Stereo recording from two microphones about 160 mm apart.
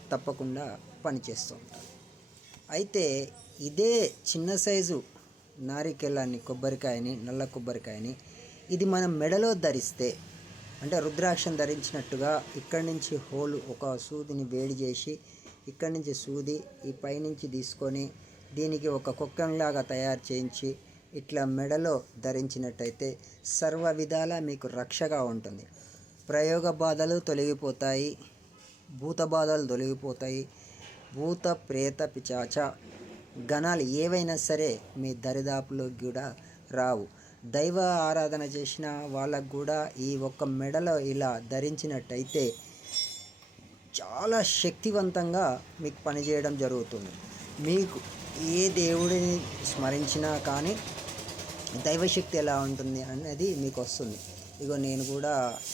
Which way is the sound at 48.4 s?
15° left (ahead or behind).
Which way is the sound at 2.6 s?
15° left (ahead or behind).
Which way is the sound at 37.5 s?
15° left (ahead or behind).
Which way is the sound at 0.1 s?
15° left (ahead or behind).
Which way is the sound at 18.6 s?
15° left (ahead or behind).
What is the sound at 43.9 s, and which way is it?
Speech, 15° left (ahead or behind).